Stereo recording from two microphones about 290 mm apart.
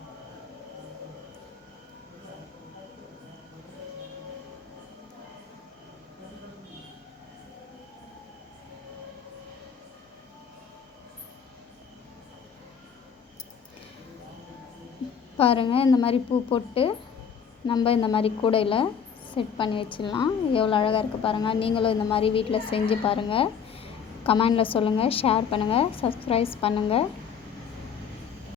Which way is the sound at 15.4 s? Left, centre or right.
Centre.